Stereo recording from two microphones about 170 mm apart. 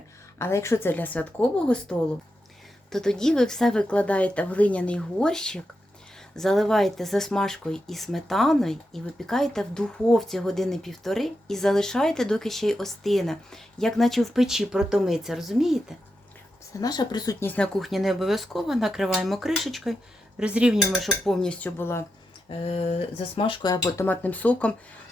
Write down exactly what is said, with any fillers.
Але якщо це для святкового столу, то тоді ви все викладаєте в глиняний горщик, заливаєте засмажкою і сметаною і випікаєте в духовці години-півтори і залишаєте, доки ще й остине, як наче в печі протомиться, розумієте? Все, наша присутність на кухні не обов'язкова, накриваємо кришечкою, розрівнюємо, щоб повністю була е, засмажкою або томатним соком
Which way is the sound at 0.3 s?
15° left (ahead or behind).